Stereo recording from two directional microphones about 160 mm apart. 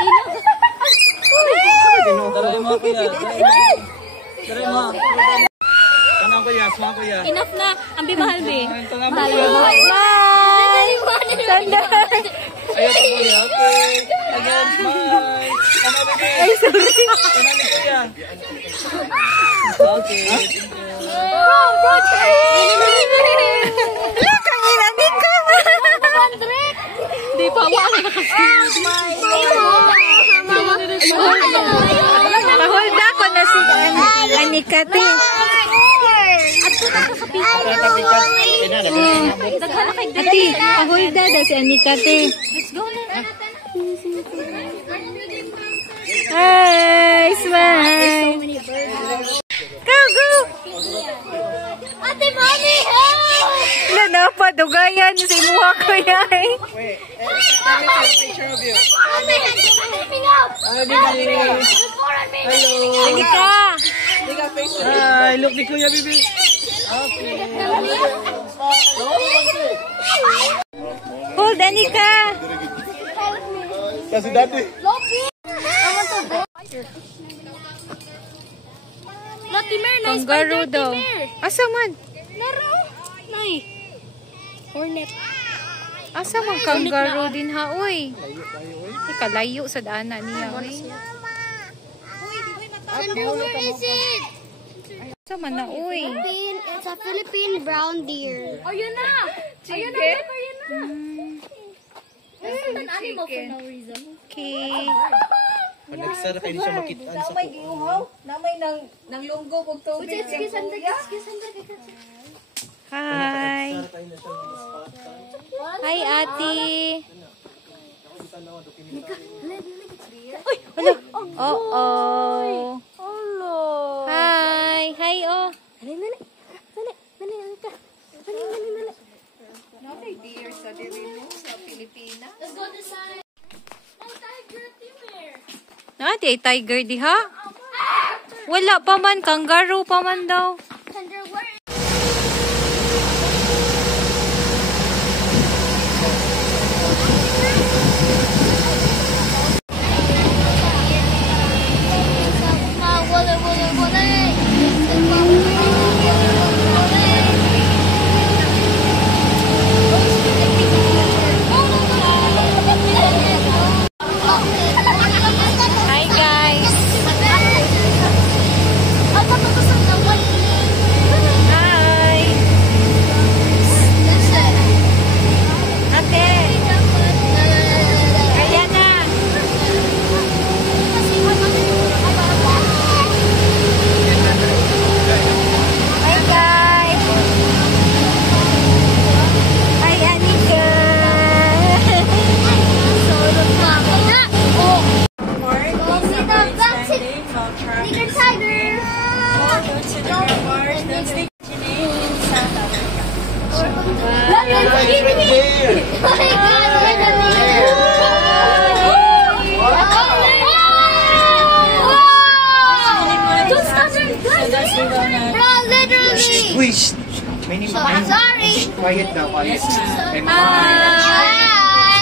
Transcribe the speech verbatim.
Taray mo kuya. Taray mo. Tanang kuya, sma kuya. Enough na. Ambi mahal be. Mahal mahal. Sandal. Ayaw po kuya. Okay. Again, smile. Tanang bebe. Ay, sorry. Tanang ni kuya. Okay. Bro, bro. Lakang ilangin ka. Di pa wala na kasi. Hold ako na si Anikati. Ati, hold na si Anikati. Let's go na. Hi, smile. Go, go. Ate, mommy, help! Wala na pa, dugayan si mukha ko yan. Wait, let me take a picture of you. Hello. Sige ka. Hi, look ni Kuya Bibi. Okay. Hold, Anika. Kasi dati. Latimer, nice spider, Latimer. Asa man? Naro. Nay. Hornet. Asa man kangaroo din ha, uy. Ay, kalayo sa daanan niya, uy. Where is it? Asa man na, uy. It's a Philippine brown deer. Oh, yun na. Ayun na, ayun na. It's an animal for no reason. Okay. Panagsara kayo siya makitaan sa kuko. Namay ng lunggo pag tubig. Hi. Hi, ate. Hello. Oh, oh. Hello. Hi. Hi, oh. Dali, dali. Dali, dali, dali. Dali, dali, dali. Namay deer sa diri mo sa Pilipinas. Let's go this side. Ate, tiger di ha? Wala pa man, kangaroo pa man daw. Squish. Sorry. Quiet now, quiet. Hi.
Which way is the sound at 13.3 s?
90° left.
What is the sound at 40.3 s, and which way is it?
Speech, 50° left (ahead or behind).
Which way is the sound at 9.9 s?
20° right (ahead or behind).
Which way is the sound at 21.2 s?
10° left (ahead or behind).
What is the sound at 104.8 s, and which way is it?
Speech, 50° right (ahead or behind).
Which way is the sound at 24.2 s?
10° left (ahead or behind).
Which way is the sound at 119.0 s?
5° left (ahead or behind).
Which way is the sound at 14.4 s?
60° left (ahead or behind).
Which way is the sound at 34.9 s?
35° left (ahead or behind).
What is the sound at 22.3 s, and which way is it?
Dog, 35° left (ahead or behind).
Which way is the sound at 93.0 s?
65° left (ahead or behind).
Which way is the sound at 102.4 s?
60° right (ahead or behind).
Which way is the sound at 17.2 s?
90° left.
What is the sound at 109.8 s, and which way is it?
Speech, 55° right (ahead or behind).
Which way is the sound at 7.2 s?
30° left (ahead or behind).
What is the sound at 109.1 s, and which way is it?
A man's voice, 35° right (ahead or behind).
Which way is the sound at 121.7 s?
15° right (ahead or behind).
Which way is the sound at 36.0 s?
65° left (ahead or behind).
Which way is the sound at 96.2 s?
25° right (ahead or behind).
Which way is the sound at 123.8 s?
20° right (ahead or behind).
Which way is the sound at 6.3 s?
75° left (ahead or behind).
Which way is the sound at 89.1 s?
5° left (ahead or behind).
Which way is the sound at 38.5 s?
45° left (ahead or behind).